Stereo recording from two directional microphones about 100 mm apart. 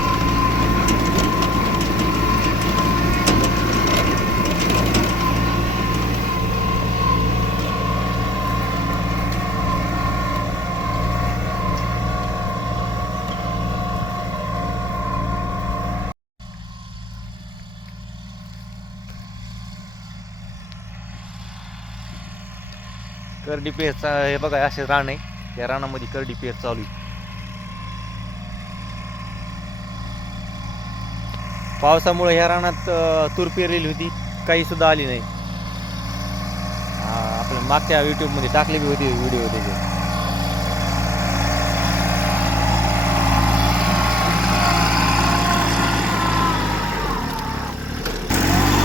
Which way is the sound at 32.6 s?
30° right (ahead or behind).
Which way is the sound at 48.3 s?
20° right (ahead or behind).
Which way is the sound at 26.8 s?
20° right (ahead or behind).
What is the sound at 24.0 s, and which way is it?
Speech, centre (ahead or behind).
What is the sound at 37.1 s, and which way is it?
Vehicle, 35° right (ahead or behind).